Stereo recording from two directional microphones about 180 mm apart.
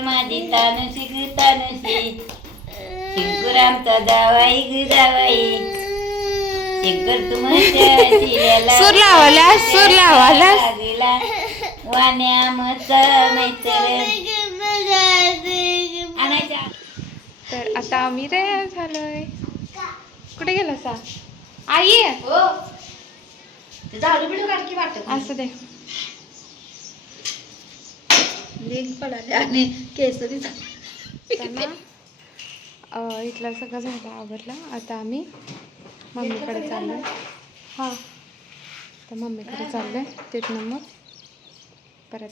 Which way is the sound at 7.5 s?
15° right (ahead or behind).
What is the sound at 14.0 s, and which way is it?
Child singing, centre (ahead or behind).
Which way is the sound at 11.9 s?
30° right (ahead or behind).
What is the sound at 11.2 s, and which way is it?
Laughter, 5° right (ahead or behind).